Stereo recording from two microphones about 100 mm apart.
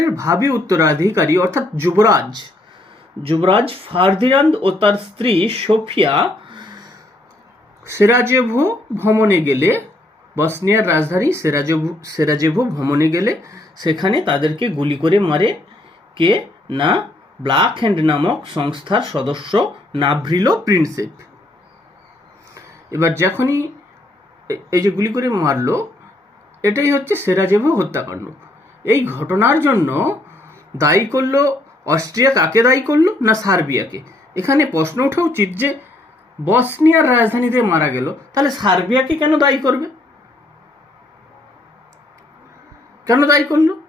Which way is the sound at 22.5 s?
30° right (ahead or behind).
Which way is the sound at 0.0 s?
30° right (ahead or behind).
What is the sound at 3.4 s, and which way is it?
Speech, 65° right (ahead or behind).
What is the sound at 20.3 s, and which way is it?
Speech, 45° right (ahead or behind).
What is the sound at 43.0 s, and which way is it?
Speech, 35° right (ahead or behind).